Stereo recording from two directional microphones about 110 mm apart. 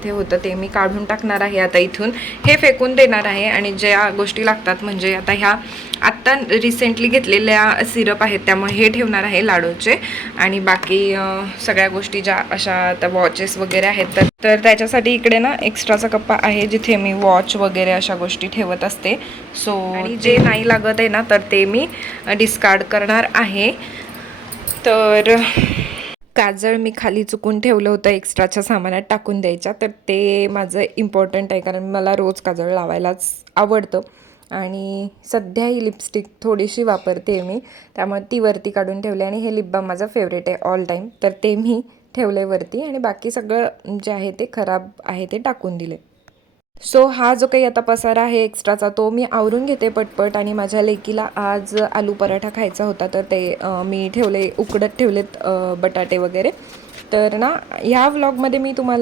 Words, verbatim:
ते होतं ते मी काढून टाकणार आहे आता इथून, हे फेकून देणार आहे. आणि ज्या गोष्टी लागतात म्हणजे आता ह्या आत्ता रिसेंटली घेतलेल्या सिरप आहेत त्यामुळे हे ठेवणार आहे लाडूचे. आणि बाकी सगळ्या गोष्टी ज्या अशा आता वॉचेस वगैरे आहेत तर तर त्याच्यासाठी इकडे ना एक्स्ट्राचा कप्पा आहे जिथे मी वॉच वगैरे अशा गोष्टी ठेवत असते. सो जे नाही लागत आहे ना तर ते मी डिस्कार्ड करणार आहे. तर काजळ मी खाली चुकून ठेवलं होतं एक्स्ट्राच्या सामानात टाकून द्यायच्या, तर ते माझं इम्पॉर्टंट आहे कारण मला रोज काजळ लावायलाच आवडतं. आणि सध्या ही लिपस्टिक थोडीशी वापरते मी त्यामुळे ती वरती काढून ठेवली. आणि हे लिप बाम माझं फेवरेट आहे ऑल टाईम तर ते मी ठेवले वरती. आणि बाकी सगळं जे आहे ते खराब आहे ते टाकून दिले. सो हा जो काही आता पसारा आहे एक्स्ट्राचा तो मी आवरून घेते पटपट. आणि माझ्या लेकीला आज आलू पराठा खायचा होता तर ते मी ठेवले उकडत ठेवलेत बटाटे वगैरे. तर ना ह्या व्लॉगमध्ये मी तुम्हाला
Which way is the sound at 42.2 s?
35° right (ahead or behind).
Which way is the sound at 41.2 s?
55° right (ahead or behind).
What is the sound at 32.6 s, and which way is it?
Speech, 55° right (ahead or behind).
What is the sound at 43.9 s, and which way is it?
A woman's voice, 45° right (ahead or behind).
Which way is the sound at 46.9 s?
55° right (ahead or behind).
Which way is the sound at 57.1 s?
45° right (ahead or behind).